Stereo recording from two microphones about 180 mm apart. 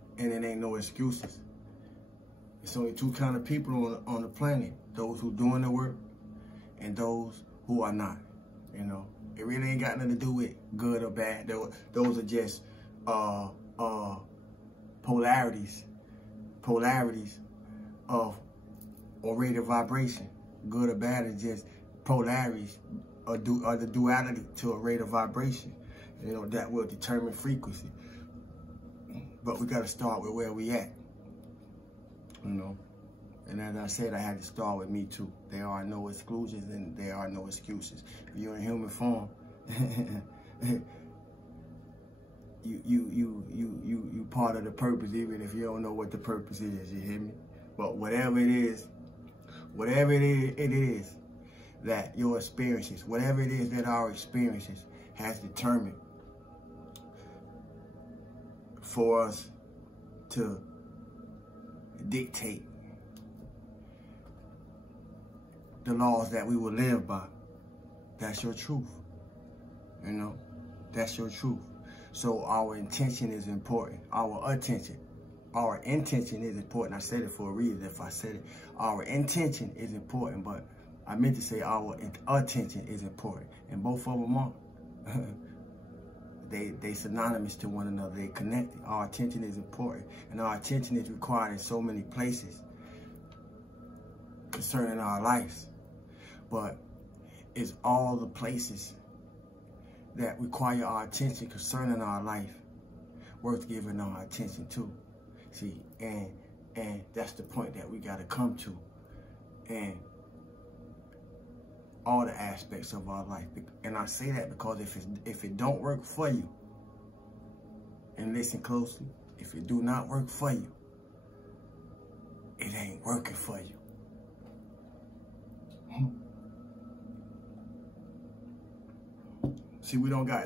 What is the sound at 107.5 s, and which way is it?
A man's voice, centre (ahead or behind).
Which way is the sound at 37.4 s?
15° left (ahead or behind).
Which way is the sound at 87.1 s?
15° right (ahead or behind).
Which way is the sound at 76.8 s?
5° right (ahead or behind).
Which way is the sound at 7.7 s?
Centre (ahead or behind).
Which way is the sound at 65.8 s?
10° right (ahead or behind).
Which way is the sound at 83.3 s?
15° right (ahead or behind).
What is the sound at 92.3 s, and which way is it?
Speech, 15° left (ahead or behind).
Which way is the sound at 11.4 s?
Centre (ahead or behind).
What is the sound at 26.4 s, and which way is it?
Speech, centre (ahead or behind).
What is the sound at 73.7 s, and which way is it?
A man's voice, centre (ahead or behind).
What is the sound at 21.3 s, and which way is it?
A man's voice, 15° left (ahead or behind).